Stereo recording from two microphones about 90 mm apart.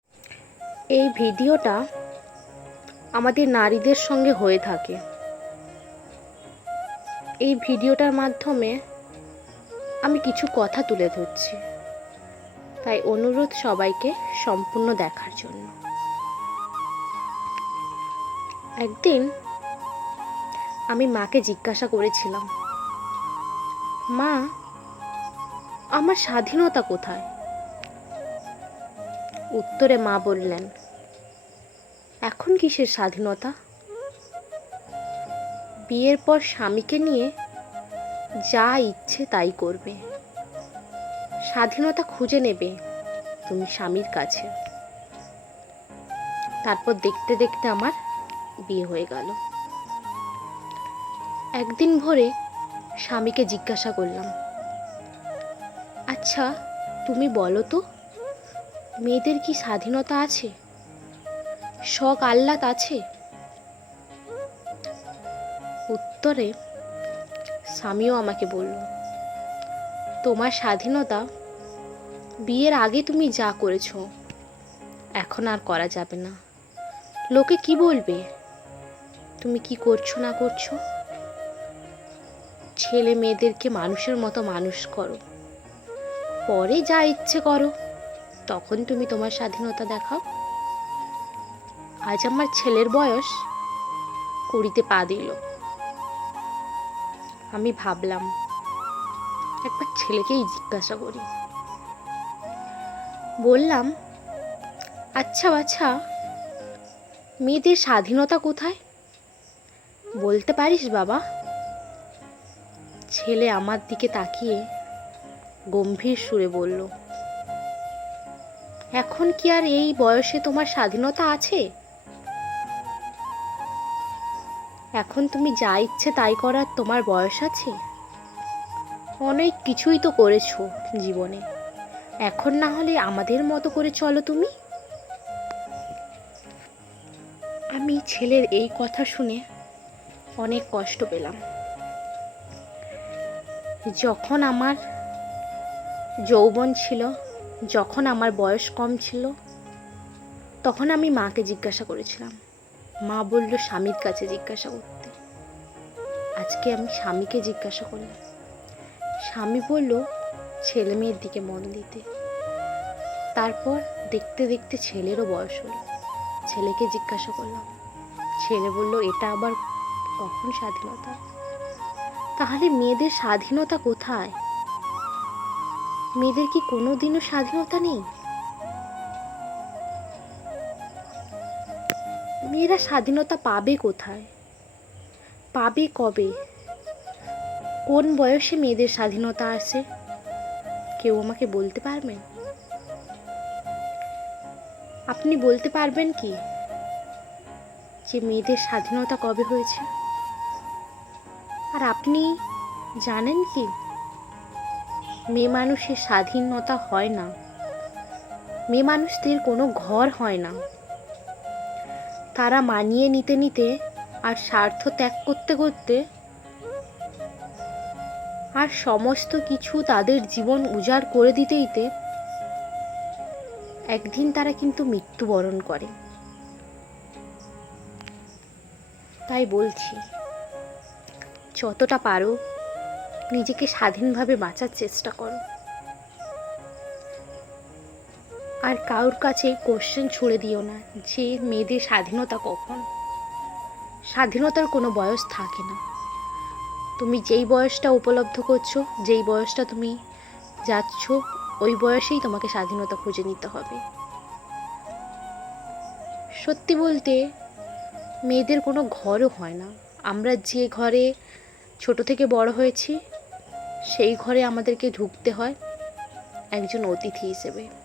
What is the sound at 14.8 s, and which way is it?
Speech, 25° left (ahead or behind).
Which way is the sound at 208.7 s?
25° left (ahead or behind).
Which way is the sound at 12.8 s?
20° left (ahead or behind).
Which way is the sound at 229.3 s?
35° left (ahead or behind).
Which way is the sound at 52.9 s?
10° left (ahead or behind).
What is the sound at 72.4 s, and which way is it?
A woman's voice, 10° left (ahead or behind).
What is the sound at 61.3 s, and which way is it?
Speech, centre (ahead or behind).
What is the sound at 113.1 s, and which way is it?
A woman's voice, 15° left (ahead or behind).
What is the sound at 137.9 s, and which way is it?
A woman's voice, 25° left (ahead or behind).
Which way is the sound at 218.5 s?
20° left (ahead or behind).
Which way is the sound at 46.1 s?
Centre (ahead or behind).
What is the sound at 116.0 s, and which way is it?
A woman's voice, 15° left (ahead or behind).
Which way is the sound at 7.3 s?
20° left (ahead or behind).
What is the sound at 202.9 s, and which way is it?
A woman's voice, 25° left (ahead or behind).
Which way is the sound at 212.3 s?
25° left (ahead or behind).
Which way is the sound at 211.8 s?
15° left (ahead or behind).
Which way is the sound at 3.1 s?
20° left (ahead or behind).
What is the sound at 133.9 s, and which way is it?
A woman's voice, 20° left (ahead or behind).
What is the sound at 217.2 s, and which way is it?
Flute, centre (ahead or behind).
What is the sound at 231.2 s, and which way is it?
Speech, 20° left (ahead or behind).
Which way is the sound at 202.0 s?
25° left (ahead or behind).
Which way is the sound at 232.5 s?
Centre (ahead or behind).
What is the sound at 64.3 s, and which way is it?
Music, centre (ahead or behind).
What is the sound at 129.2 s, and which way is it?
A woman's voice, 15° left (ahead or behind).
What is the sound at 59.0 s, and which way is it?
Speech, 10° left (ahead or behind).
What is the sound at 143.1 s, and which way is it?
Flute, centre (ahead or behind).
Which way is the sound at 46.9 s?
15° left (ahead or behind).